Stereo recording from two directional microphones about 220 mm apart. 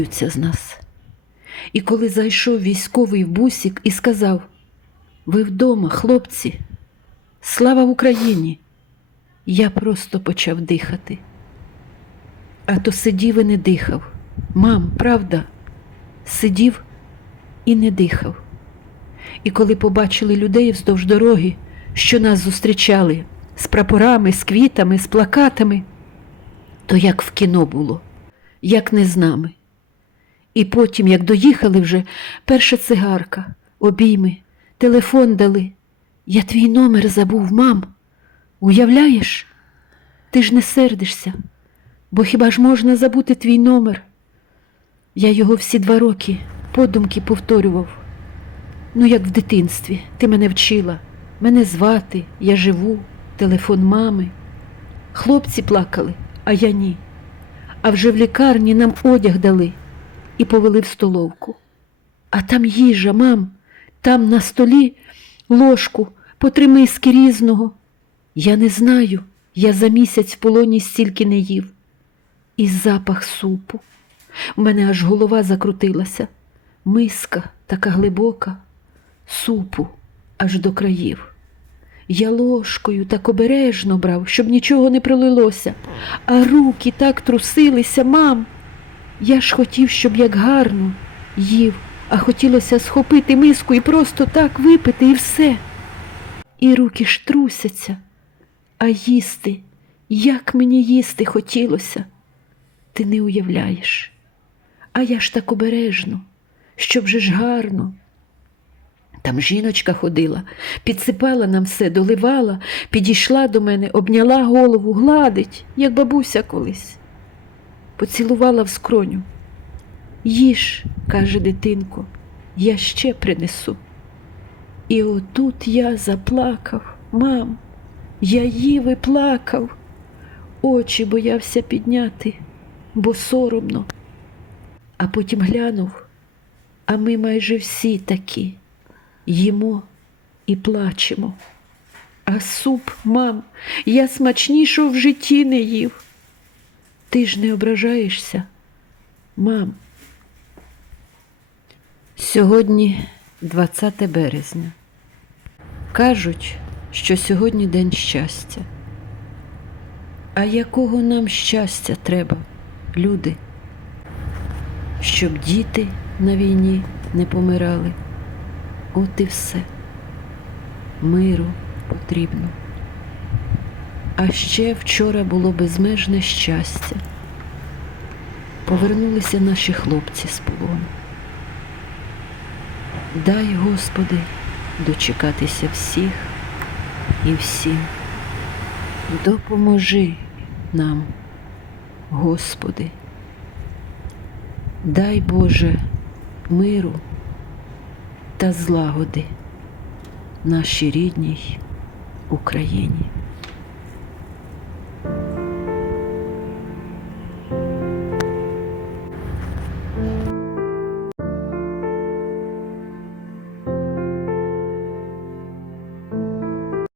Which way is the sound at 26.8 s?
40° left (ahead or behind).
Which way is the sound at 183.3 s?
45° left (ahead or behind).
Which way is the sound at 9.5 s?
45° left (ahead or behind).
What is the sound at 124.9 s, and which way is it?
Speech, 40° left (ahead or behind).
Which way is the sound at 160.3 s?
45° left (ahead or behind).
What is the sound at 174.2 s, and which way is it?
Speech, 45° left (ahead or behind).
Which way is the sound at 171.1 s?
45° left (ahead or behind).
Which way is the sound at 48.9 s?
40° left (ahead or behind).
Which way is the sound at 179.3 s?
40° left (ahead or behind).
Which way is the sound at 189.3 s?
45° left (ahead or behind).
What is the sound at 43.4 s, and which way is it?
Speech, 40° left (ahead or behind).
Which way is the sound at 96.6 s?
40° left (ahead or behind).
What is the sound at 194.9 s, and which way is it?
Speech, 45° left (ahead or behind).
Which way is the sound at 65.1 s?
35° left (ahead or behind).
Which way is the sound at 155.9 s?
45° left (ahead or behind).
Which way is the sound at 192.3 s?
45° left (ahead or behind).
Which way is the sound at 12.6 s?
45° left (ahead or behind).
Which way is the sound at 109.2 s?
40° left (ahead or behind).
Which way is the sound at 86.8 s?
45° left (ahead or behind).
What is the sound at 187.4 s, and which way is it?
Speech, 40° left (ahead or behind).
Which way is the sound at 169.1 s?
45° left (ahead or behind).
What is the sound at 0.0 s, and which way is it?
Speech, 45° left (ahead or behind).